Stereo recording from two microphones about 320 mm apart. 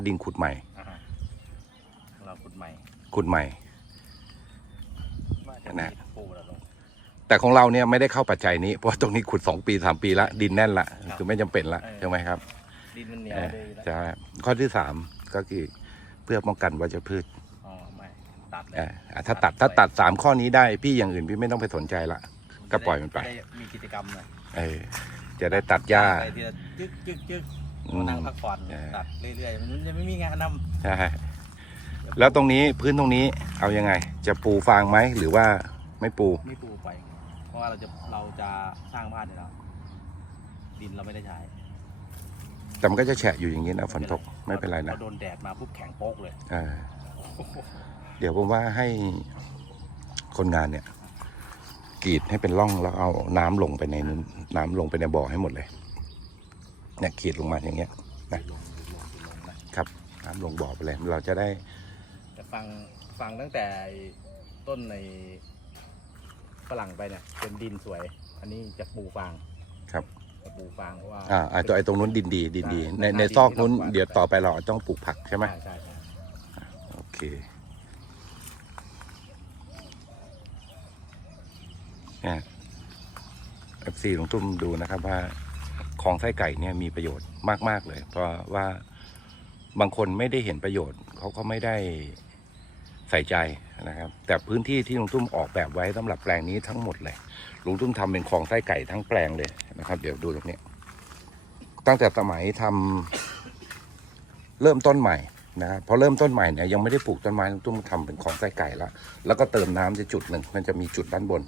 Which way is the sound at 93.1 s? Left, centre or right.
Centre.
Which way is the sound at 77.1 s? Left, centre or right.
Centre.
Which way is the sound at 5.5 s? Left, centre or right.
Centre.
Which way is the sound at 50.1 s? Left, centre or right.
Centre.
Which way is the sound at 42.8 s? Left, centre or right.
Centre.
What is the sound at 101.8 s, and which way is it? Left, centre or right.
Speech, centre.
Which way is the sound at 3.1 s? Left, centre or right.
Centre.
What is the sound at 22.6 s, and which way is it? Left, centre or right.
Speech, centre.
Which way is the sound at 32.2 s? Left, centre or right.
Centre.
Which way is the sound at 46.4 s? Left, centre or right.
Centre.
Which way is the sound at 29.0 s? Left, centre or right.
Left.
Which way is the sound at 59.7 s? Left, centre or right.
Centre.